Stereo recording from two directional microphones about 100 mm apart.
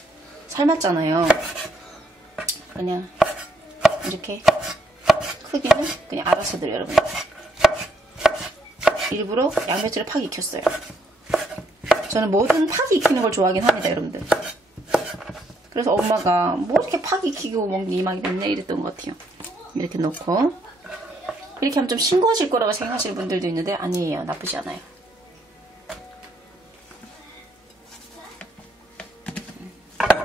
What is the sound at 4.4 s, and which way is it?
Chopping, 5° right (ahead or behind).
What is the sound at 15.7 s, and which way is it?
Speech, 35° right (ahead or behind).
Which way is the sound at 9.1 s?
35° right (ahead or behind).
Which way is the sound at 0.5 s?
30° right (ahead or behind).